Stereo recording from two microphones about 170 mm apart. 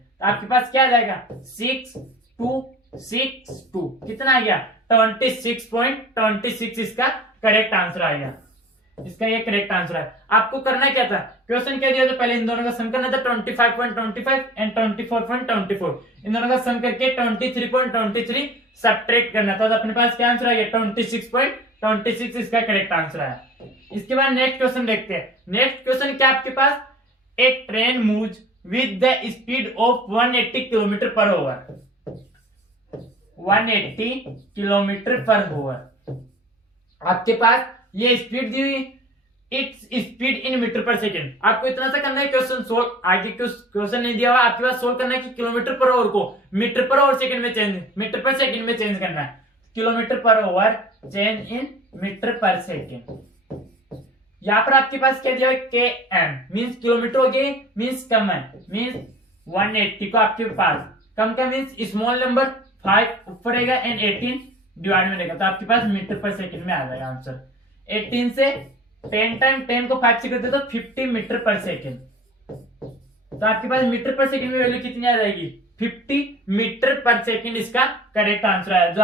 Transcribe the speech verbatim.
तो आपके पास क्या आ जाएगा सिक्स टू सिक्स टू, कितना आ गया twenty six point twenty six इसका करेक्ट आंसर आएगा। इसका ये करेक्ट आंसर है। आपको करना क्या था, क्वेश्चन क्या दिया था, पहले इन दोनों का सम करना था twenty five point twenty five and twenty four point twenty four, इन दोनों का सम करके twenty three point twenty three subtract करना था। तो अपने पास क्या आंसर आ गया twenty six point twenty six इसका करेक्ट आंसर आया। इसके बाद नेक्स्ट क्वेश्चन देखते हैं। नेक्स्ट क्वेश्चन क्या आपके पास, ए train moves with the speed of one eighty kilometre per hour, one eighty kilometre per hour. आपके पास ये स्पीड दी हुई, इट्स स्पीड इन मीटर पर सेकेंड। आपको इतना सा करना है क्वेश्चन सोल्व, आगे क्वेश्चन नहीं दिया हुआ, आपके पास सोल्व करना है कि किलोमीटर पर आवर को मीटर पर आवर सेकंड में चेंज, मीटर पर सेकंड में चेंज करना है। Kilometre per hour change in metre पर सेकंड। यहाँ पर आपके पास क्या दिया है के एम मीन्स किलोमीटर हो गए, मीन्स कम है, मीन्स वन एटी को आपके पास कम का मीन्स स्मॉल नंबर फाइव ऊपर रहेगा एंड एटीन डिवाइड में रहेगा, तो आपके पास मीटर पर सेकंड में आ जाएगा आंसर। एटीन से टेन टाइम टेन को फाइव से करते तो फिफ्टी मीटर पर सेकंड, तो आपके पास मीटर पर सेकंड में वैल्यू कितनी आ जाएगी फिफ्टी मीटर पर सेकंड इसका करेक्ट आंसर आया।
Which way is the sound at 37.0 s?
20° left (ahead or behind).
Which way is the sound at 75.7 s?
20° left (ahead or behind).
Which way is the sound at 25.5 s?
15° left (ahead or behind).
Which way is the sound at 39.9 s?
5° left (ahead or behind).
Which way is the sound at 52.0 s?
15° left (ahead or behind).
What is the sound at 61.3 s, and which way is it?
Speech, 20° left (ahead or behind).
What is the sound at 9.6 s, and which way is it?
Speech, 10° left (ahead or behind).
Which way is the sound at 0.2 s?
20° left (ahead or behind).